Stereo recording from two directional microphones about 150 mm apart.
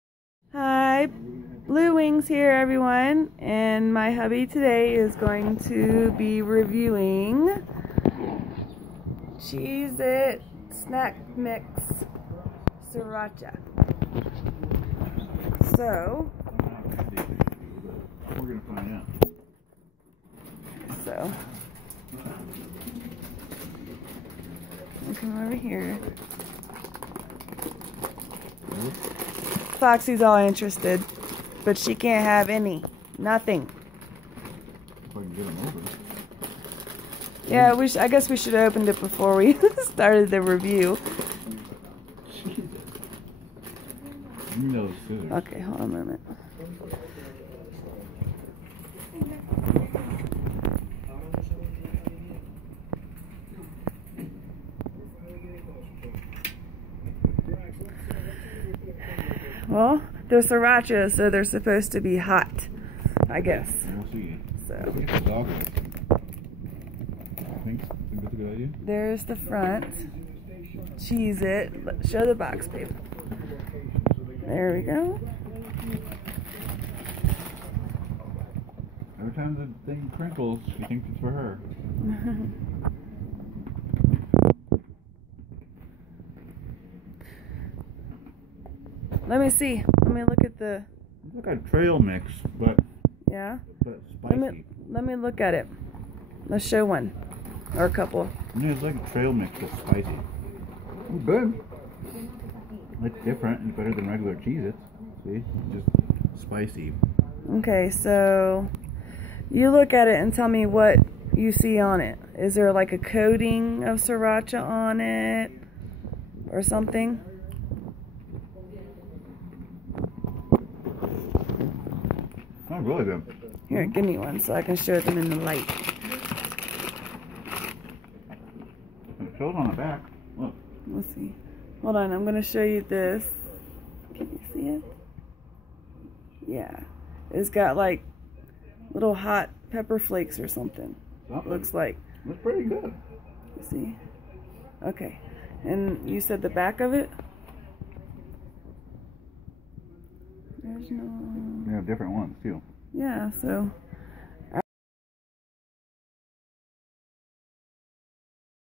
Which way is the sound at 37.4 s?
5° left (ahead or behind).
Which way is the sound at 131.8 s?
10° right (ahead or behind).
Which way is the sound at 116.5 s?
Centre (ahead or behind).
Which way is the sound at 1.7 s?
Centre (ahead or behind).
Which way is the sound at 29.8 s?
Centre (ahead or behind).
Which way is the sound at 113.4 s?
Centre (ahead or behind).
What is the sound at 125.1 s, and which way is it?
Crumpling, 5° right (ahead or behind).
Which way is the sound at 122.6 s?
20° right (ahead or behind).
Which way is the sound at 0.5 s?
5° left (ahead or behind).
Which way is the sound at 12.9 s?
10° left (ahead or behind).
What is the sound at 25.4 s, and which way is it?
Speech, 5° left (ahead or behind).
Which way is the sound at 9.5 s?
Centre (ahead or behind).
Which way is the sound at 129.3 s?
15° right (ahead or behind).